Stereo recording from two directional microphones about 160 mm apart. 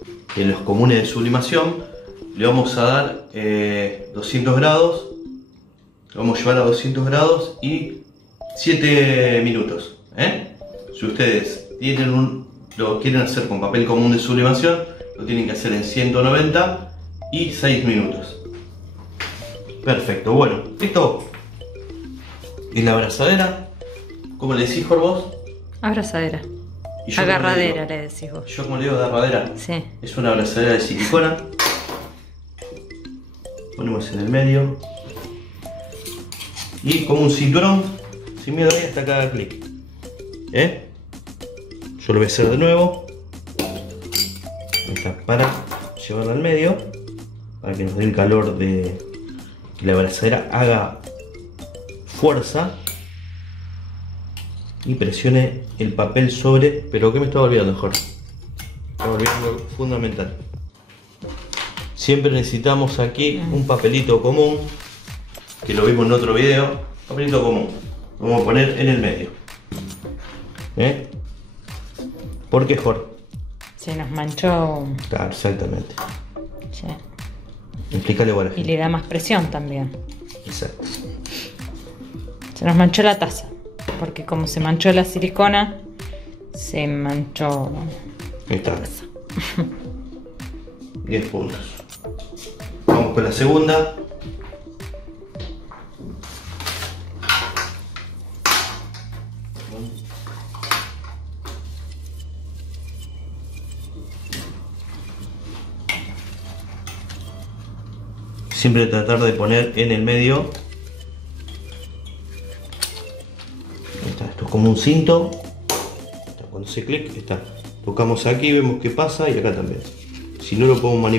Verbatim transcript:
En los comunes de sublimación le vamos a dar eh, doscientos grados, lo vamos a llevar a doscientos grados y siete minutos. ¿eh? Si ustedes tienen un, lo quieren hacer con papel común de sublimación, lo tienen que hacer en ciento noventa y seis minutos. Perfecto, bueno, esto es la abrazadera. ¿Cómo le decís, vos? Abrazadera. Agarradera le decís vos. Yo como le digo agarradera. Sí. Es una abrazadera de silicona. Ponemos en el medio. Y como un cinturón, sin miedo ahí hasta cada clic. ¿Eh? Yo lo voy a hacer de nuevo. Ahí está, para llevarlo al medio. Para que nos dé el calor de que la abrazadera haga fuerza. Y presione el papel sobre... ¿Pero qué me estaba olvidando, Jorge? Me estaba olvidando lo fundamental. Siempre necesitamos aquí un papelito común, que lo vimos en otro video. Papelito común. Lo vamos a poner en el medio. ¿Eh? ¿Por qué, Jorge? Se nos manchó. Claro, exactamente. Sí. Explícale igual a la gente. Y le da más presión también. Exacto. Se nos manchó la taza. Porque como se manchó la silicona, se manchó esta taza. diez puntos. Vamos con la segunda. Siempre tratar de poner en el medio. Esto es como un cinto. Cuando se clic está. Tocamos aquí, vemos qué pasa y acá también. Si no lo podemos manipular.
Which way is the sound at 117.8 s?
35° left (ahead or behind).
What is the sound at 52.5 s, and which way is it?
Speech, 40° left (ahead or behind).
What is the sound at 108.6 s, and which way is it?
Speech, 15° left (ahead or behind).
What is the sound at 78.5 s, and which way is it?
A woman's voice, 5° left (ahead or behind).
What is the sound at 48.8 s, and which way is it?
Music, centre (ahead or behind).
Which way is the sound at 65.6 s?
10° left (ahead or behind).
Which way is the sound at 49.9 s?
35° left (ahead or behind).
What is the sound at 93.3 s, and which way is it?
A woman's voice, centre (ahead or behind).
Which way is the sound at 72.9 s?
30° left (ahead or behind).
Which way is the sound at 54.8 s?
30° left (ahead or behind).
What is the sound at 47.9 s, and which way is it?
Speech, 35° left (ahead or behind).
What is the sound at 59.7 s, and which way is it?
A man's voice, 30° left (ahead or behind).